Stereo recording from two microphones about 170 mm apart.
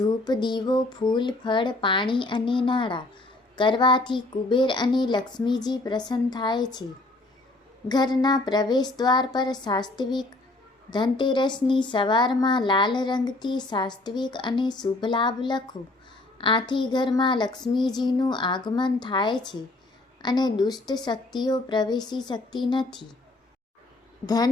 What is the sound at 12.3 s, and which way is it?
Speech, 25° left (ahead or behind).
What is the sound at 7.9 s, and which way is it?
A woman's voice, 25° left (ahead or behind).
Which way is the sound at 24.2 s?
20° left (ahead or behind).